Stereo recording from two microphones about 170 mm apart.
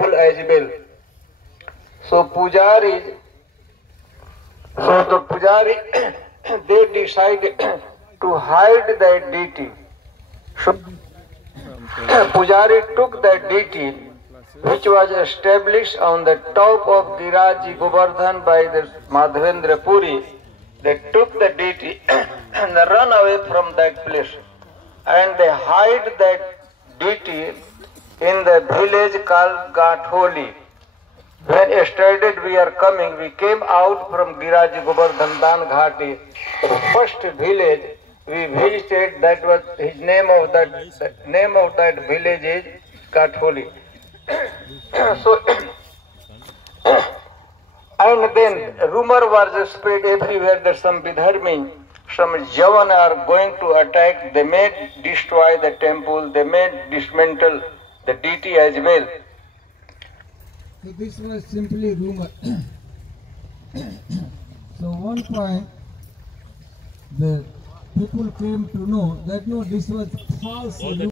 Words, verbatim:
as well. So pujaris, so the pujari they decide to hide that deity. So Pujari took that deity which was established on the top of Dhiraji Govardhan by the Madhavendra Puri. They took the deity and they run away from that place, and they hide that deity in the village called Gatholi. When yesterday we are coming, we came out from Dhiraji Govardhan Dan Ghati. The first village we visited, that was his name of that, that name of that village is Gatholi. So, and then rumor was spread everywhere that some Vidharmi, some Javan are going to attack. They may destroy the temple, they may dismantle the deity as well. So this was simply rumor. So one point the people came to know that no, this was false.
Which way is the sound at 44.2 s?
40° left (ahead or behind).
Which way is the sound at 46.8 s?
25° left (ahead or behind).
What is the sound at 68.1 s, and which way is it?
Speech, 15° left (ahead or behind).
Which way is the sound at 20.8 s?
55° right (ahead or behind).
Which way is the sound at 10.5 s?
20° right (ahead or behind).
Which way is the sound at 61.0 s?
70° left (ahead or behind).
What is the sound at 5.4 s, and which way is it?
A man's voice, 30° right (ahead or behind).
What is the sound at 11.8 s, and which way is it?
Speech, 25° right (ahead or behind).